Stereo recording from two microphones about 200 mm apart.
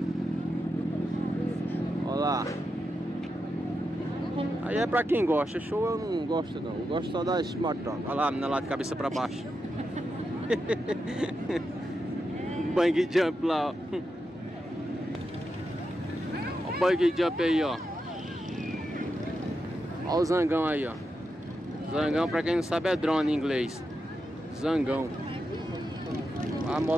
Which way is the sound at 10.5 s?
5° right (ahead or behind).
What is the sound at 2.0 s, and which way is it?
Vehicle, 20° right (ahead or behind).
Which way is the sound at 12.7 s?
Centre (ahead or behind).